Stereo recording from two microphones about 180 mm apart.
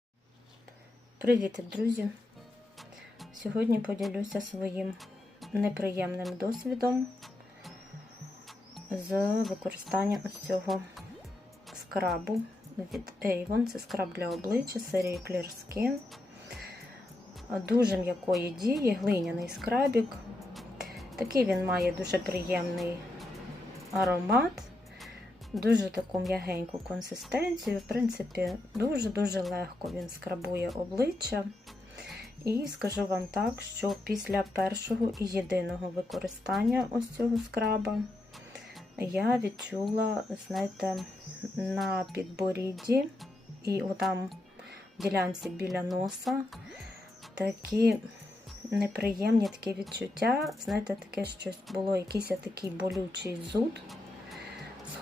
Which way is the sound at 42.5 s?
15° right (ahead or behind).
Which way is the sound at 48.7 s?
65° right (ahead or behind).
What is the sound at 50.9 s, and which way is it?
Speech, 65° right (ahead or behind).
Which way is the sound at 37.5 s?
65° right (ahead or behind).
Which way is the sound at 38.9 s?
10° right (ahead or behind).